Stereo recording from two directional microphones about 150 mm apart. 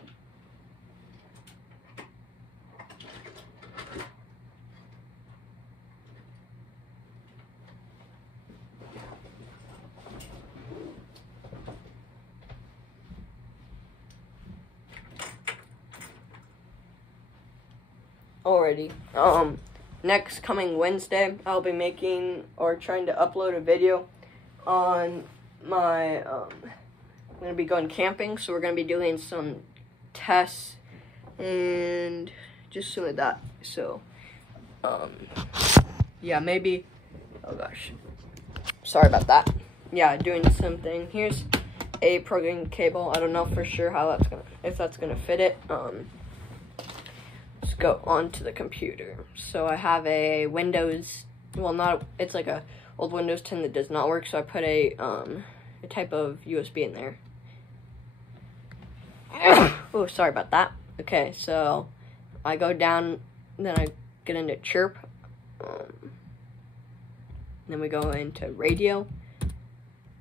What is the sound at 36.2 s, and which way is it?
Speech, centre (ahead or behind).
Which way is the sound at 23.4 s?
10° right (ahead or behind).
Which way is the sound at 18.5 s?
30° left (ahead or behind).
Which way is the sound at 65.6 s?
15° left (ahead or behind).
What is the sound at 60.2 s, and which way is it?
Speech, 10° left (ahead or behind).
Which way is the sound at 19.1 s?
10° left (ahead or behind).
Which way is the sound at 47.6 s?
10° left (ahead or behind).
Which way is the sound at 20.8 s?
5° left (ahead or behind).